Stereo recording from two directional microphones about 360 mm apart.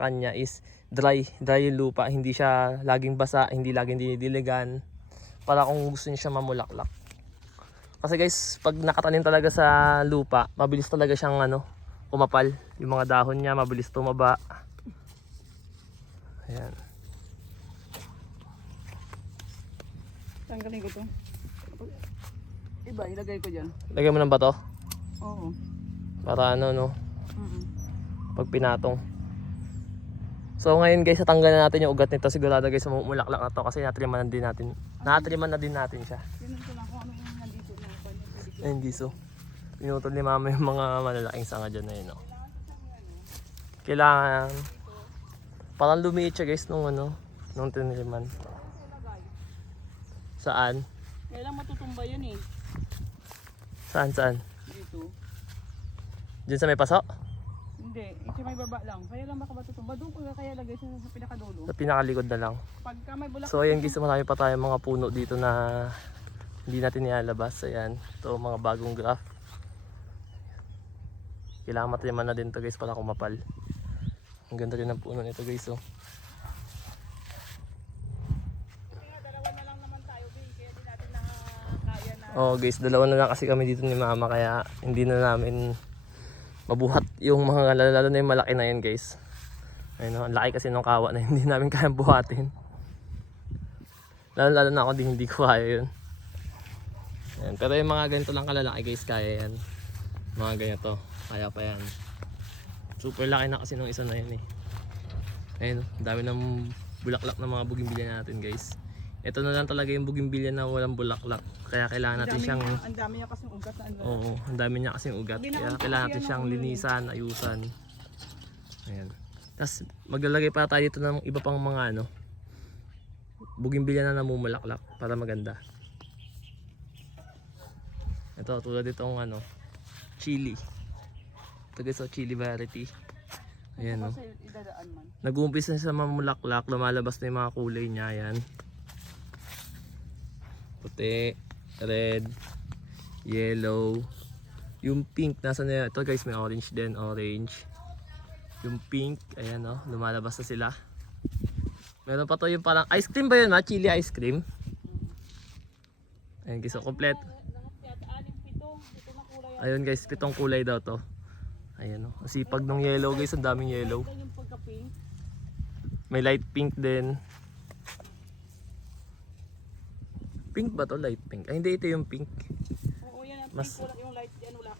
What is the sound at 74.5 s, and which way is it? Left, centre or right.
Speech, centre.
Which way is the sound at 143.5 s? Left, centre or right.
Centre.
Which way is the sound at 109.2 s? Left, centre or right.
Centre.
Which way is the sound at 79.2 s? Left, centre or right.
Left.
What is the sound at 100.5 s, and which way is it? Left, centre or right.
Speech, right.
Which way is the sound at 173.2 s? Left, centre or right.
Centre.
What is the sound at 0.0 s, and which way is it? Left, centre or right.
Speech, centre.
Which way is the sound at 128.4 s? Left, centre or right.
Centre.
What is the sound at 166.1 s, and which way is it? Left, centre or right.
Walk, centre.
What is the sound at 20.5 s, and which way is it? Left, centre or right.
Speech, right.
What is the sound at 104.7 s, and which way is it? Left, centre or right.
Vehicle, centre.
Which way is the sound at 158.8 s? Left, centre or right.
Centre.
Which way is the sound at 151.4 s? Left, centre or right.
Centre.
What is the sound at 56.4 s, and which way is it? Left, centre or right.
Speech, centre.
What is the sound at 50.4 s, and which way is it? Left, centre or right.
Speech, centre.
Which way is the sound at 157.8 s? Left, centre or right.
Centre.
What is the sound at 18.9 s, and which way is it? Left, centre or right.
Horse, centre.